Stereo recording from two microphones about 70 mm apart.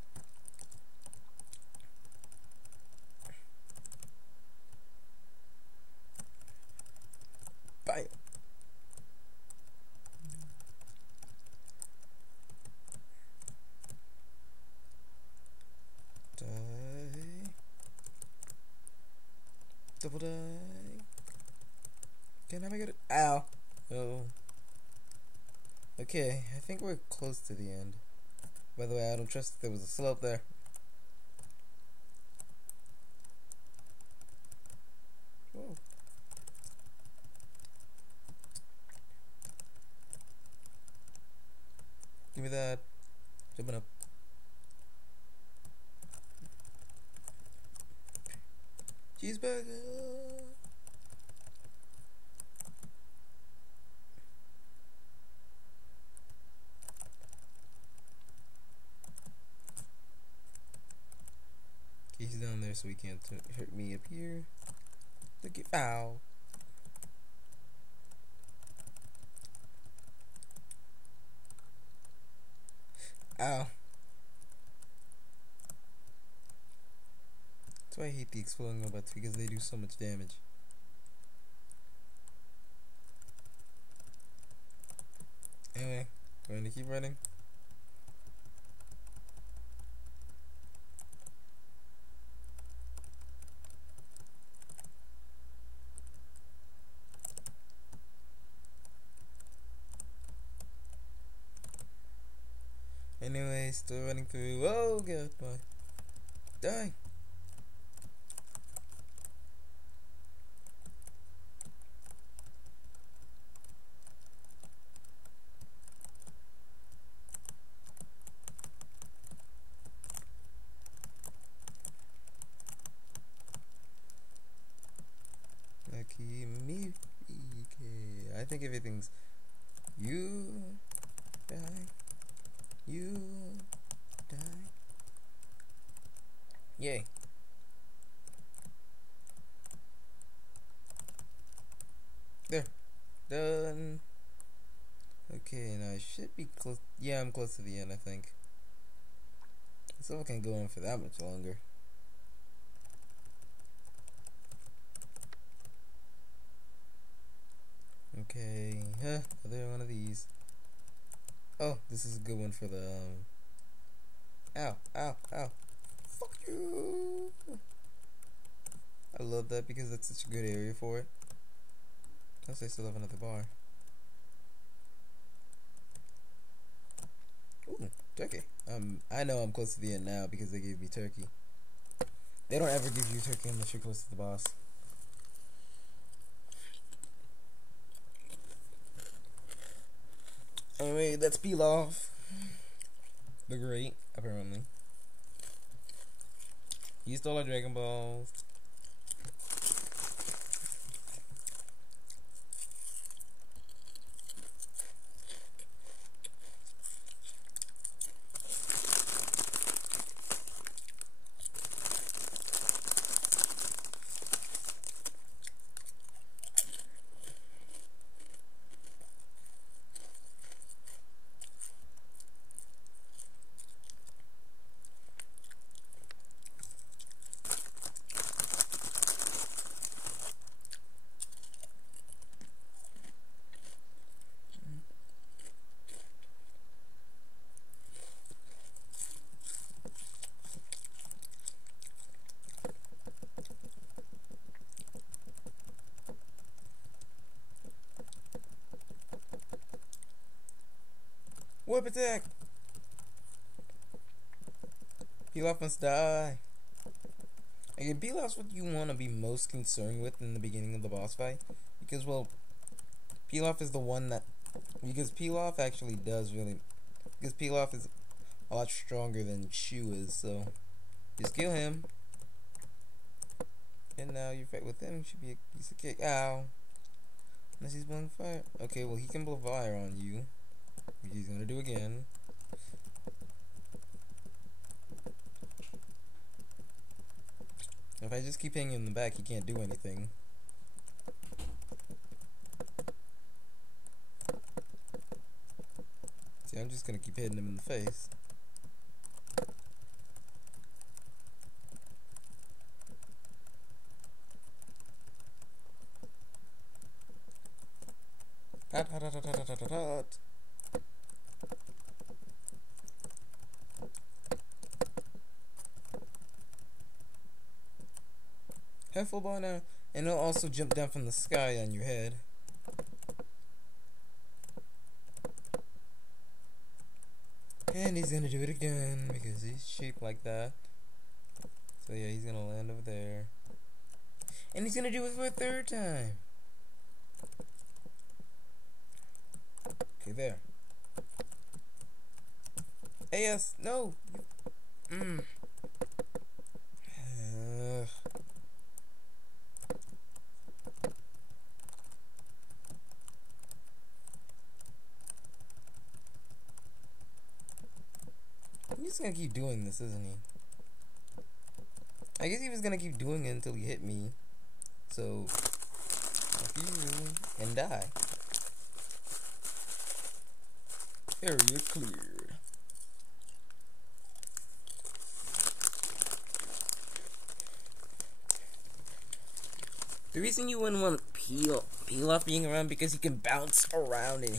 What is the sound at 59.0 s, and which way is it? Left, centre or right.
Computer keyboard, left.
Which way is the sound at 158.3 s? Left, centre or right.
Centre.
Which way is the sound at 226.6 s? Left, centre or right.
Centre.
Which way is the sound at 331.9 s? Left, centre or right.
Centre.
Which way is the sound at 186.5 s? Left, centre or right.
Centre.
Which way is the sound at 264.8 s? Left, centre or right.
Centre.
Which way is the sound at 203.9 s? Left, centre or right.
Centre.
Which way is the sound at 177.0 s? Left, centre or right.
Centre.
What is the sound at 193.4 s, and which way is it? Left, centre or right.
Speech, centre.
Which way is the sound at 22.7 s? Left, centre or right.
Centre.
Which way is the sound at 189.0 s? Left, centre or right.
Centre.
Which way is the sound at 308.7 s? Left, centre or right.
Centre.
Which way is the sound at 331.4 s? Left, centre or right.
Left.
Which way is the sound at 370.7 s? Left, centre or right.
Left.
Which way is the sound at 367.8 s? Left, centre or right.
Left.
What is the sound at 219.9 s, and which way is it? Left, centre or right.
Biting, centre.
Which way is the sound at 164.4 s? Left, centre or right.
Centre.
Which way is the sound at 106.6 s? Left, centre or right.
Centre.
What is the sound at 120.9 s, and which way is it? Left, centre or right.
Typing, left.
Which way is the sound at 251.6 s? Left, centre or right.
Centre.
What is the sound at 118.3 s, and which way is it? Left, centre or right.
Typing, centre.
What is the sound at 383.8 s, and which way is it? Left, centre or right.
Speech, left.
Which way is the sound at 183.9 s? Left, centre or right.
Centre.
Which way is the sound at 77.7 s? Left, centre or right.
Centre.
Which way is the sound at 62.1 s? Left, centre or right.
Centre.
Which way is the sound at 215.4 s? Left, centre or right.
Centre.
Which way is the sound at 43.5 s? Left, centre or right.
Centre.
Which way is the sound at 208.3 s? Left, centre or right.
Left.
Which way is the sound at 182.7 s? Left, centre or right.
Left.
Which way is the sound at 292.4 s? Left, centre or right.
Left.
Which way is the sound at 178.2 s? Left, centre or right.
Centre.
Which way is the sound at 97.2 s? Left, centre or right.
Centre.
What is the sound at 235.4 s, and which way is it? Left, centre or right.
Biting, centre.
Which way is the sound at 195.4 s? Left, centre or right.
Centre.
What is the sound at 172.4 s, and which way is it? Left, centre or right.
Speech, centre.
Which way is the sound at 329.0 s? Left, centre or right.
Centre.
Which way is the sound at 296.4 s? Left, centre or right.
Centre.